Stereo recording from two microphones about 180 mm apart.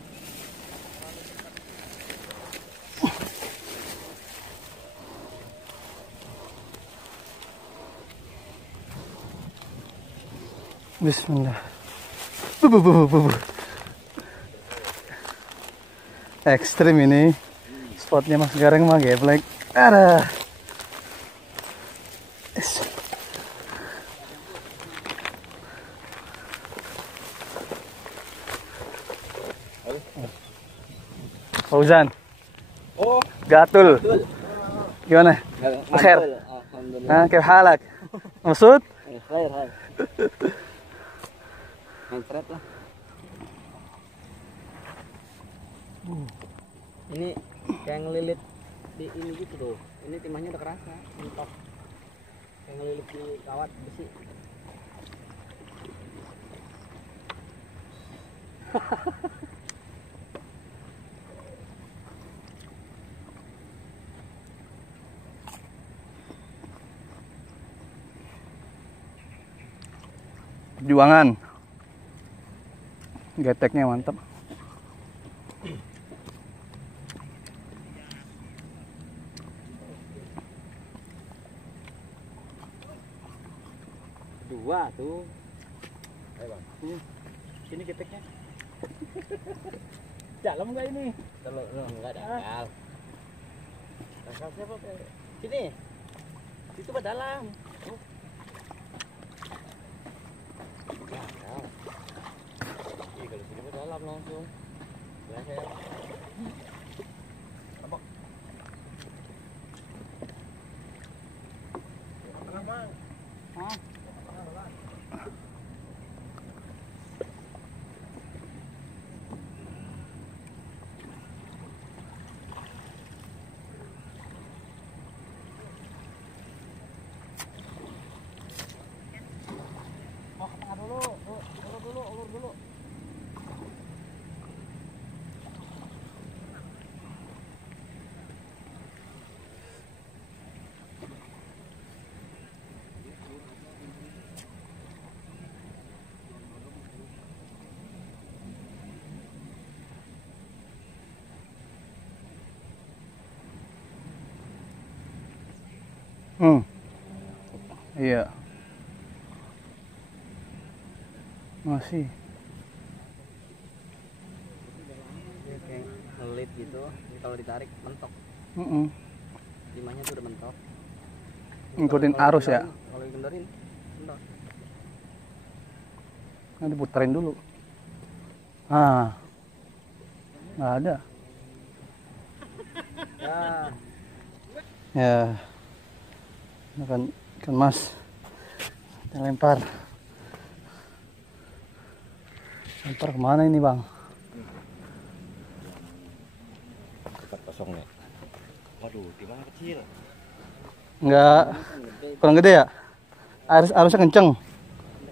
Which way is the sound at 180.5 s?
10° right (ahead or behind).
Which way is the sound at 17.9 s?
5° right (ahead or behind).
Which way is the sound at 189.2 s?
Centre (ahead or behind).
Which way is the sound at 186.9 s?
Centre (ahead or behind).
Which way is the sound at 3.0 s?
20° right (ahead or behind).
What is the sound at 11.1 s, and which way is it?
Speech, 10° right (ahead or behind).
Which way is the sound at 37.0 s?
15° right (ahead or behind).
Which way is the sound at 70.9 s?
5° right (ahead or behind).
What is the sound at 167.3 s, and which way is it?
Speech, 55° left (ahead or behind).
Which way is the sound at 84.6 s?
45° right (ahead or behind).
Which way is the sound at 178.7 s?
15° right (ahead or behind).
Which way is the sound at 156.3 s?
5° right (ahead or behind).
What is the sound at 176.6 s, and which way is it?
Speech, 10° right (ahead or behind).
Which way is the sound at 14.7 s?
15° right (ahead or behind).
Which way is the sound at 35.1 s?
15° right (ahead or behind).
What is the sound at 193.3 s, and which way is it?
Speech, 5° right (ahead or behind).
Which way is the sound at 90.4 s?
20° right (ahead or behind).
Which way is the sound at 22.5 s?
15° right (ahead or behind).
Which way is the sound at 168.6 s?
Centre (ahead or behind).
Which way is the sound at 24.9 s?
5° right (ahead or behind).